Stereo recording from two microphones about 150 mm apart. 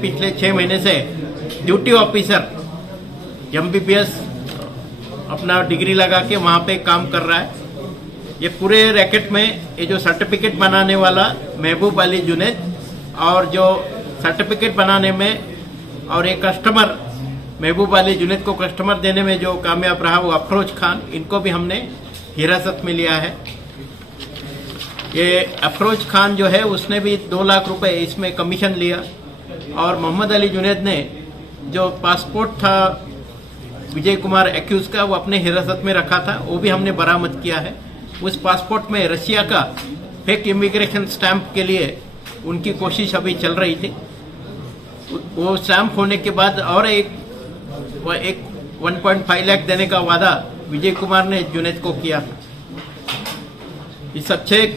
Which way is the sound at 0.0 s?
5° left (ahead or behind).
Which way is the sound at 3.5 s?
5° left (ahead or behind).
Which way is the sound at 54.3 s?
5° left (ahead or behind).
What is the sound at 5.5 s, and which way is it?
A man's voice, 5° left (ahead or behind).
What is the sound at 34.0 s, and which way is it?
A man's voice, 5° left (ahead or behind).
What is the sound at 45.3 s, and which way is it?
A man's voice, 5° left (ahead or behind).